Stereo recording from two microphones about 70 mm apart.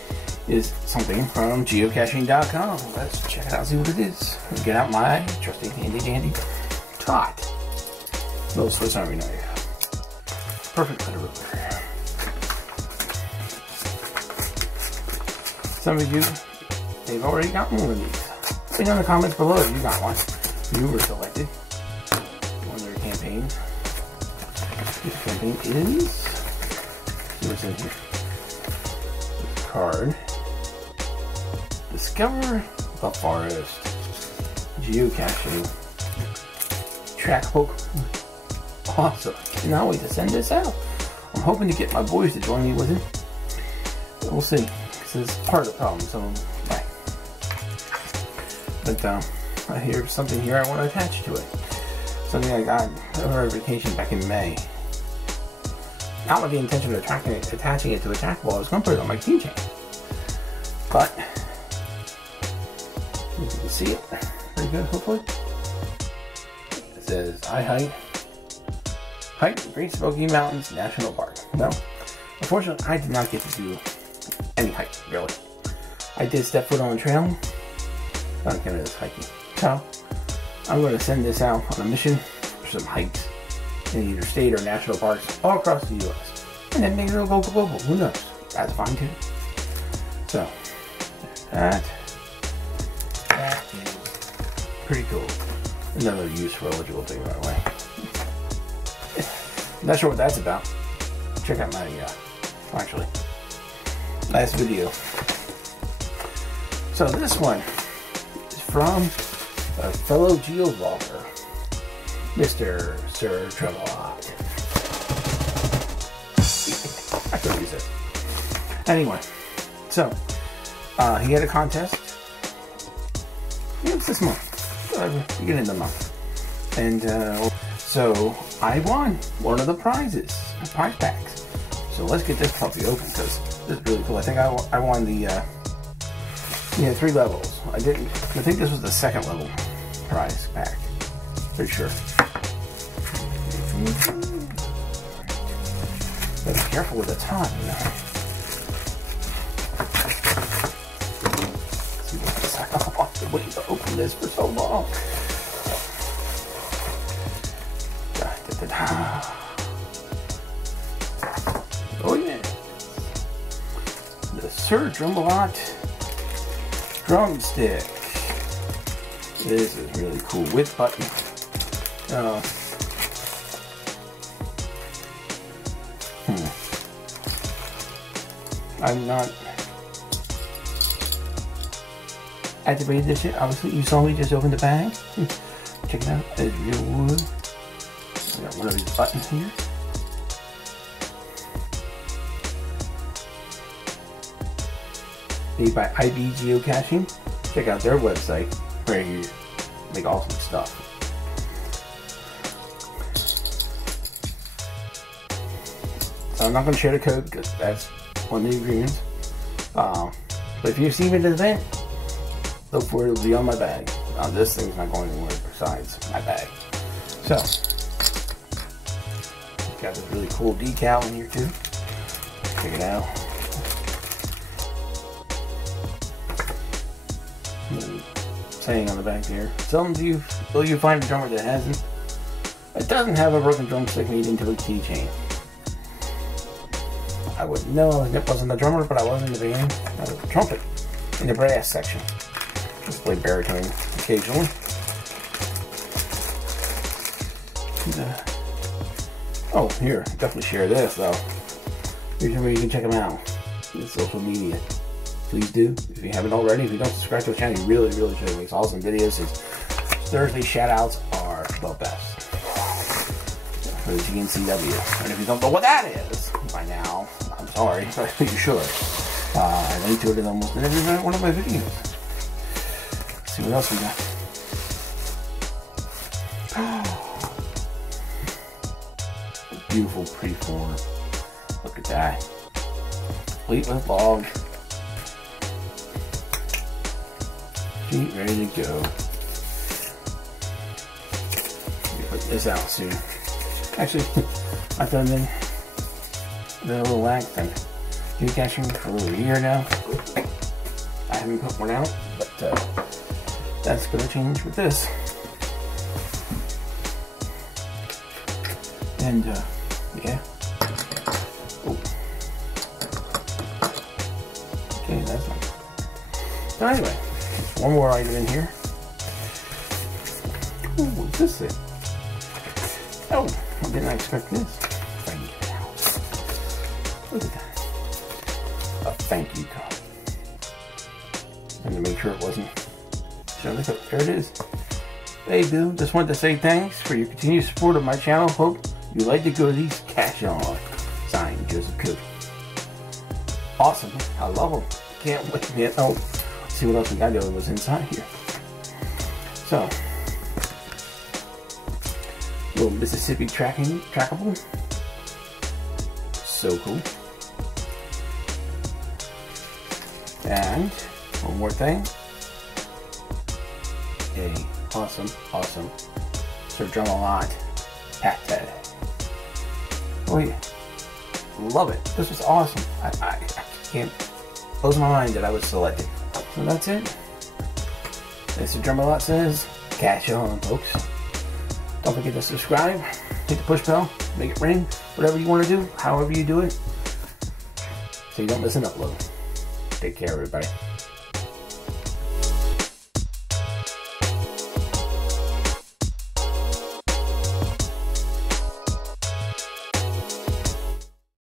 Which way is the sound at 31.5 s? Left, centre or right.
Centre.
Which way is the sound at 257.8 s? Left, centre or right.
Centre.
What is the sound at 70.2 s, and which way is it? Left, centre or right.
Speech, centre.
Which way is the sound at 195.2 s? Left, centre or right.
Centre.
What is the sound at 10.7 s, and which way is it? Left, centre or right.
Speech, centre.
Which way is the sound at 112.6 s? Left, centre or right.
Centre.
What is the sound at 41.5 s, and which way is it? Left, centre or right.
Speech, centre.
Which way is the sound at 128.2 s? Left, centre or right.
Centre.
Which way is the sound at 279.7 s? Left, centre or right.
Centre.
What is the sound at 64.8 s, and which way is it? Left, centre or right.
Speech, centre.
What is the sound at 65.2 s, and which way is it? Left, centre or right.
Music, centre.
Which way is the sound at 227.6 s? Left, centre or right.
Centre.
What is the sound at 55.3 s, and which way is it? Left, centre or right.
Music, centre.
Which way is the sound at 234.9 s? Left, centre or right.
Centre.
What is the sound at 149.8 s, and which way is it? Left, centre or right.
Patter, left.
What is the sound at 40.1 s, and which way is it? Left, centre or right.
Speech, centre.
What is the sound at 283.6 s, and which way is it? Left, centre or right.
Speech, centre.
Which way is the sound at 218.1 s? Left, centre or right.
Centre.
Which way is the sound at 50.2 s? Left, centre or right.
Centre.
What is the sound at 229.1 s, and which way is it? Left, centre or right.
Speech, centre.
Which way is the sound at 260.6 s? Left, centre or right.
Centre.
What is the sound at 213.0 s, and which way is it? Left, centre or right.
Speech, centre.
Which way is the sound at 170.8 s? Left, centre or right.
Centre.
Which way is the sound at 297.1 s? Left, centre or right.
Centre.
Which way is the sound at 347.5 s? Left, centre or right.
Centre.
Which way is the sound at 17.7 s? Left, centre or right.
Centre.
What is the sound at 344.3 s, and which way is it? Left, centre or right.
Speech, centre.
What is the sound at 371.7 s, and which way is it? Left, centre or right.
Speech, centre.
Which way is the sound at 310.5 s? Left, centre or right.
Right.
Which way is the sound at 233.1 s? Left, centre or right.
Centre.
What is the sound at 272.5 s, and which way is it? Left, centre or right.
Music, centre.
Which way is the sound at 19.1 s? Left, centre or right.
Centre.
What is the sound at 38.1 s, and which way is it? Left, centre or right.
Music, centre.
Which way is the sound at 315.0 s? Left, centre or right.
Centre.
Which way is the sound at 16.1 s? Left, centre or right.
Left.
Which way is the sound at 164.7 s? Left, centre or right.
Centre.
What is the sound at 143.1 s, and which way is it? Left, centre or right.
Music, centre.